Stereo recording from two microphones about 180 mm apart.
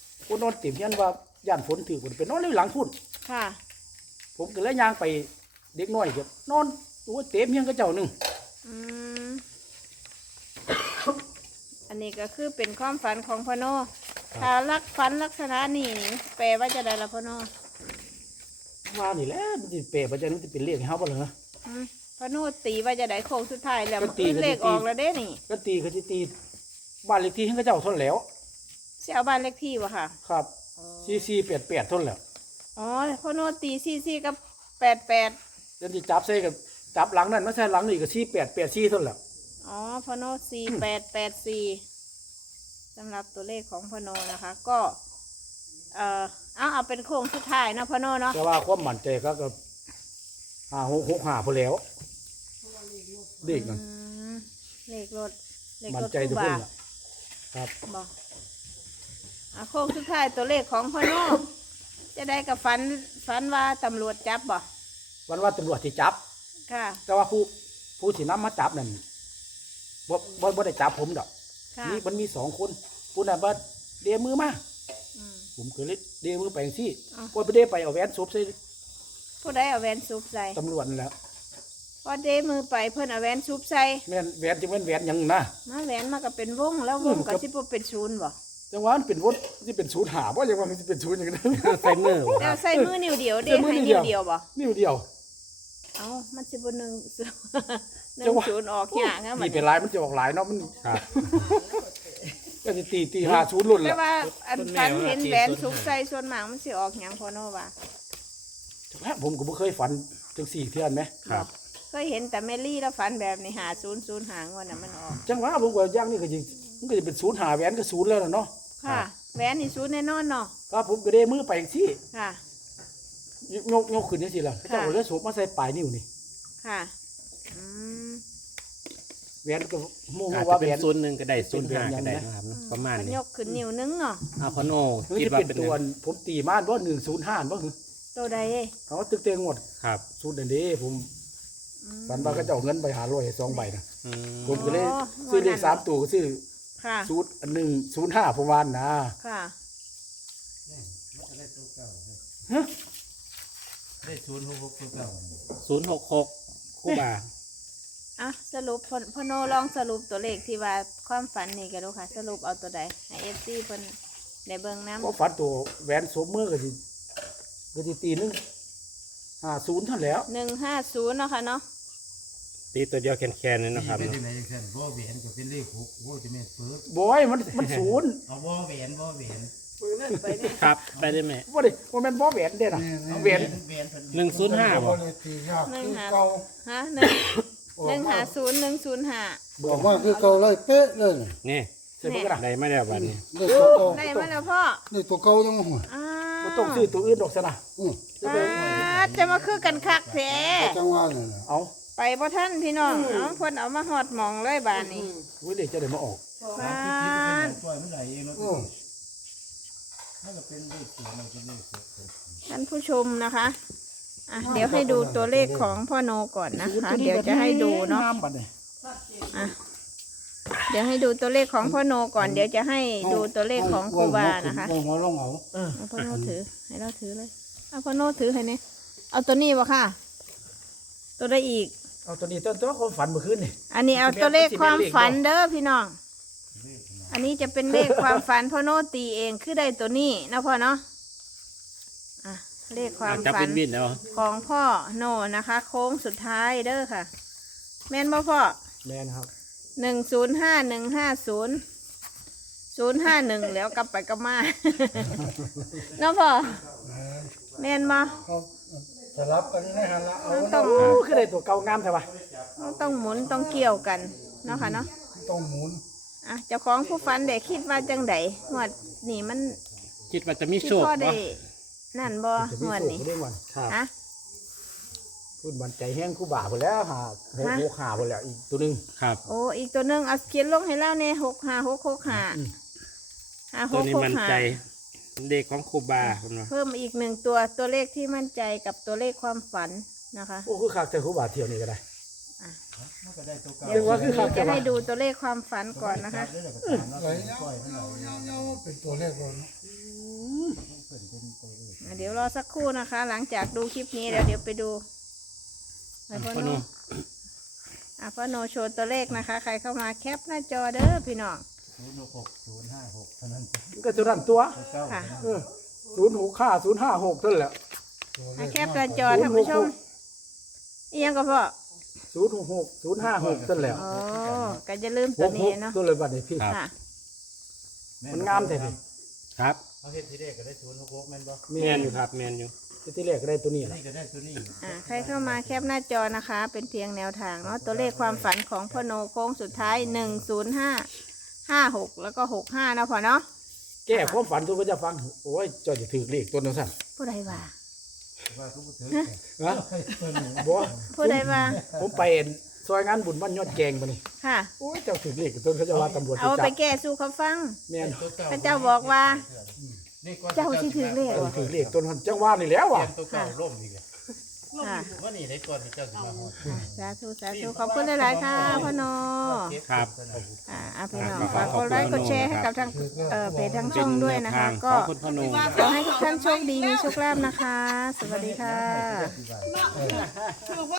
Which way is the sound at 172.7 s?
50° right (ahead or behind).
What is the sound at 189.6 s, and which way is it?
Speech, 35° left (ahead or behind).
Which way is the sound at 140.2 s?
5° right (ahead or behind).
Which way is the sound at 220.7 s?
Centre (ahead or behind).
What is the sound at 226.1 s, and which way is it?
Speech, 10° right (ahead or behind).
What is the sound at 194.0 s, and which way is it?
Speech, 5° right (ahead or behind).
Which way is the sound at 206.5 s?
5° right (ahead or behind).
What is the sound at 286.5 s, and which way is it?
Speech, 10° right (ahead or behind).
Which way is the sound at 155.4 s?
50° right (ahead or behind).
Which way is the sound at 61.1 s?
5° left (ahead or behind).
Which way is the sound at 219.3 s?
5° right (ahead or behind).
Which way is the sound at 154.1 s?
60° left (ahead or behind).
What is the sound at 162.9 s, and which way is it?
Speech, 50° right (ahead or behind).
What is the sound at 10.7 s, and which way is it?
Cough, 10° left (ahead or behind).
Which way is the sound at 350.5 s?
10° right (ahead or behind).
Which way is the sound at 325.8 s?
5° left (ahead or behind).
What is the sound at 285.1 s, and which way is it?
Cricket, 55° right (ahead or behind).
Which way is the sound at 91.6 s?
75° right (ahead or behind).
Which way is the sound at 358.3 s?
10° right (ahead or behind).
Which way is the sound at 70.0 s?
5° left (ahead or behind).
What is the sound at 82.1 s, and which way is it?
Speech, centre (ahead or behind).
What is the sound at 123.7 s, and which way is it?
Speech, 5° left (ahead or behind).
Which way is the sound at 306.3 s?
65° right (ahead or behind).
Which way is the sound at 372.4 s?
5° right (ahead or behind).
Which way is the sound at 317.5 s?
65° right (ahead or behind).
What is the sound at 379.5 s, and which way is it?
Speech, 40° right (ahead or behind).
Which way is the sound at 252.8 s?
10° right (ahead or behind).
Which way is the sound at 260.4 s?
10° right (ahead or behind).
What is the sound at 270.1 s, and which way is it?
Speech, 70° right (ahead or behind).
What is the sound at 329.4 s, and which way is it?
Speech, 55° right (ahead or behind).